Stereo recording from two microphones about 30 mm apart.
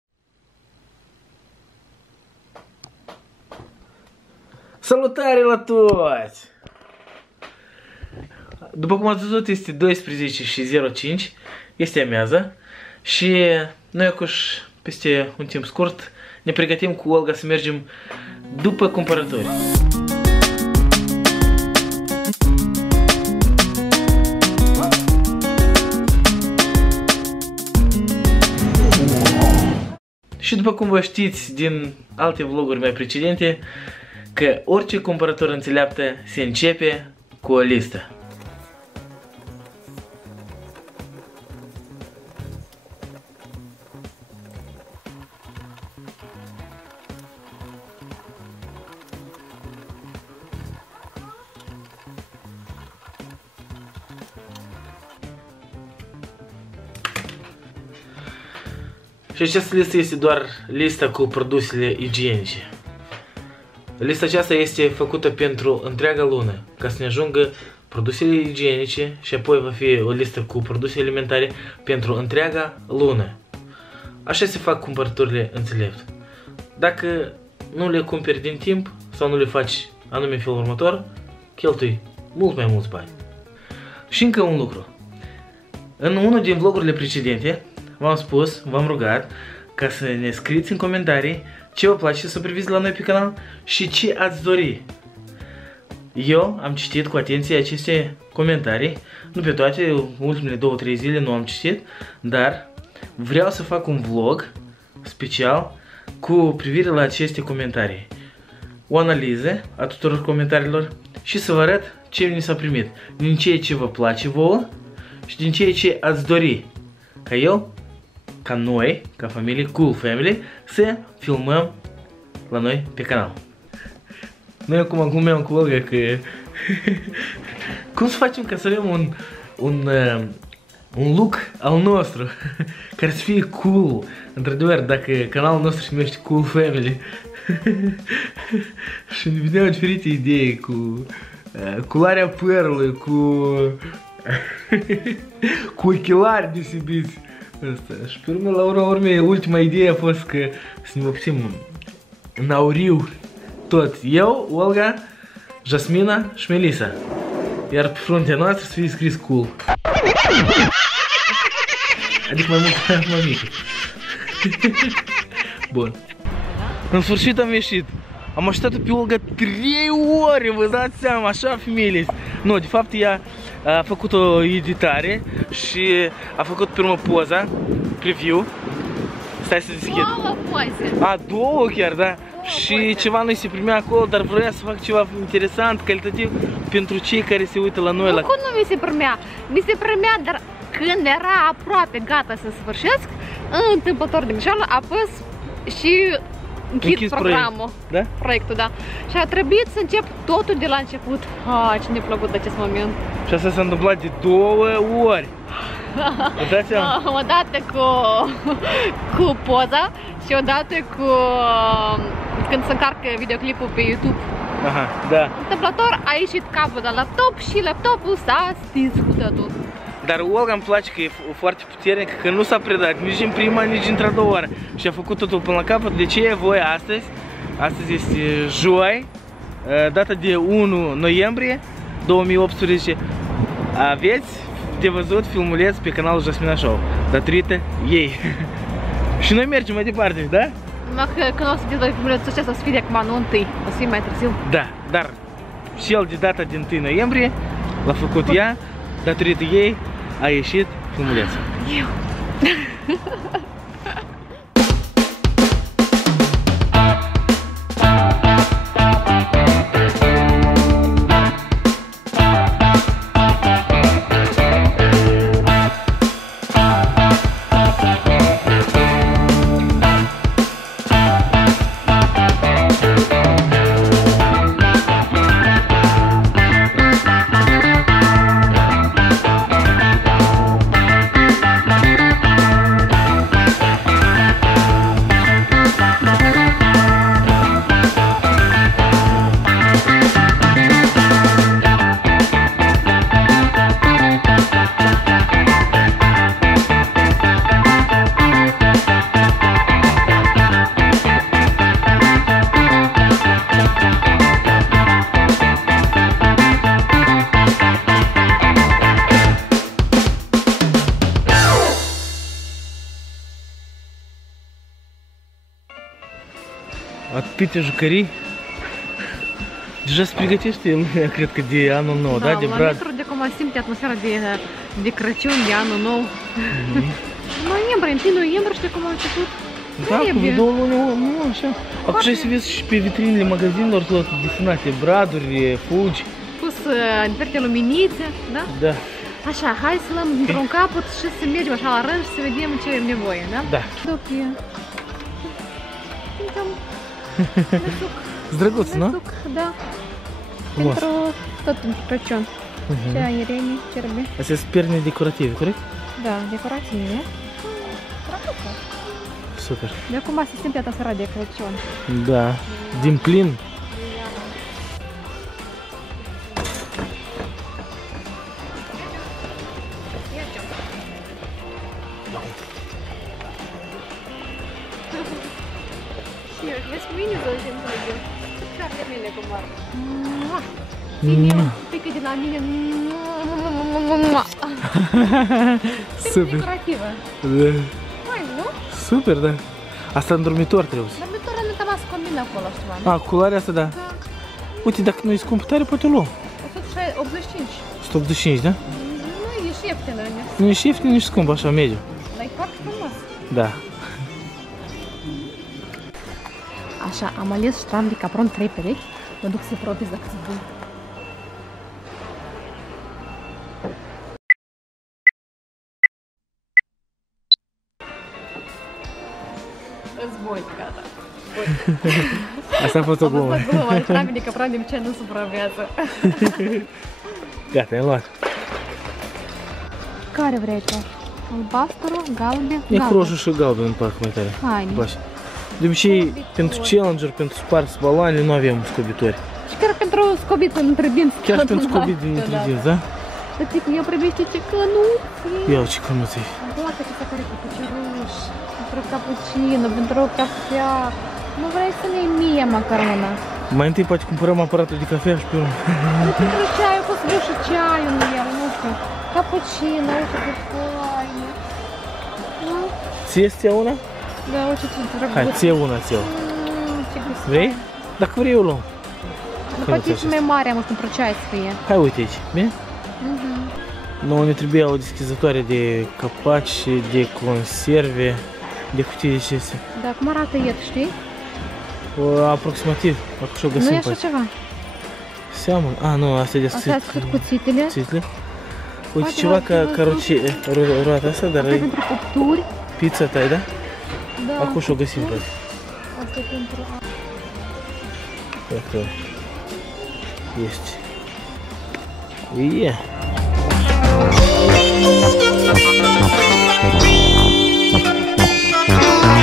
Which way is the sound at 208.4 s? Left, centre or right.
Centre.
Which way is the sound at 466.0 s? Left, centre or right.
Centre.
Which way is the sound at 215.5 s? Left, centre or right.
Left.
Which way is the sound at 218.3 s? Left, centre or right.
Centre.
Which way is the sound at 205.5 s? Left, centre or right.
Centre.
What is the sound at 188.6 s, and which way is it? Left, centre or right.
Speech, centre.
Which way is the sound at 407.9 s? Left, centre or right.
Centre.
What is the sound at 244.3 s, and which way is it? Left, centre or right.
Speech, centre.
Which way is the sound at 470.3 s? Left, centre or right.
Right.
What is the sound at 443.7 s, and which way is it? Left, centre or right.
Speech, right.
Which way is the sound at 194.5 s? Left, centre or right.
Centre.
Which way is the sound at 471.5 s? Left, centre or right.
Centre.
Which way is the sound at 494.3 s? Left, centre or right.
Centre.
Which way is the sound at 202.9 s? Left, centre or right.
Centre.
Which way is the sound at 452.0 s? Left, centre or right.
Right.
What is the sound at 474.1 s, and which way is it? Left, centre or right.
Speech, centre.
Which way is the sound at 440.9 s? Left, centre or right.
Right.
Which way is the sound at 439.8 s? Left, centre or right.
Right.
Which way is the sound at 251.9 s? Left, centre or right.
Right.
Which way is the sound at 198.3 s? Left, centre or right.
Centre.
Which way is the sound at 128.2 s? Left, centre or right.
Centre.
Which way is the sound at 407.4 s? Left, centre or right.
Right.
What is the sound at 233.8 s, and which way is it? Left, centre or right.
Speech, centre.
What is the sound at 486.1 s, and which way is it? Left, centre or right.
Speech, centre.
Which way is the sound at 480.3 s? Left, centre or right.
Right.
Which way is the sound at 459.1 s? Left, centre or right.
Right.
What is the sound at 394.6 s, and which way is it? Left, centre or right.
Music, centre.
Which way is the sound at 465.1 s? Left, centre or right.
Centre.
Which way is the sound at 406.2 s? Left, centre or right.
Centre.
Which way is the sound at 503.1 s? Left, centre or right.
Centre.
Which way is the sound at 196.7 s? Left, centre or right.
Left.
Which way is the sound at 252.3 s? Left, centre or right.
Centre.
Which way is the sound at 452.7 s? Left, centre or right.
Centre.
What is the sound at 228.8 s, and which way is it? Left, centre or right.
Speech, centre.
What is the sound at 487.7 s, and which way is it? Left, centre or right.
Speech, centre.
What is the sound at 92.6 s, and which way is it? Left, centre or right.
Speech, centre.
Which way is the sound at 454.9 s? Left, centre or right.
Right.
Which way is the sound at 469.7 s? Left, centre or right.
Centre.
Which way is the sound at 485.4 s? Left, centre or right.
Centre.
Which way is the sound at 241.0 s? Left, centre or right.
Left.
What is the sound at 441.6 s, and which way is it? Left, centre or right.
Speech, centre.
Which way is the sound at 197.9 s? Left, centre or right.
Centre.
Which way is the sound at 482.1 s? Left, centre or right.
Centre.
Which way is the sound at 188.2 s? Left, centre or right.
Left.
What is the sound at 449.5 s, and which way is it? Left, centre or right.
Speech, centre.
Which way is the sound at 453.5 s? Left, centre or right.
Centre.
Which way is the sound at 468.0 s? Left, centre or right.
Centre.